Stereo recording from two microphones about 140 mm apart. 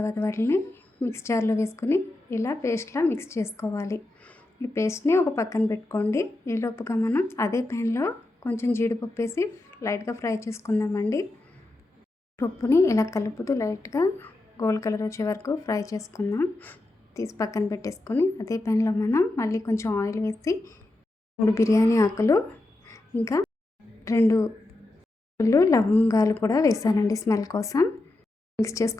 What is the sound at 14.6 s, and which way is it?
A woman's voice, 20° left (ahead or behind).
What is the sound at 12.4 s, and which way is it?
Speech, 20° left (ahead or behind).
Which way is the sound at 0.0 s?
20° left (ahead or behind).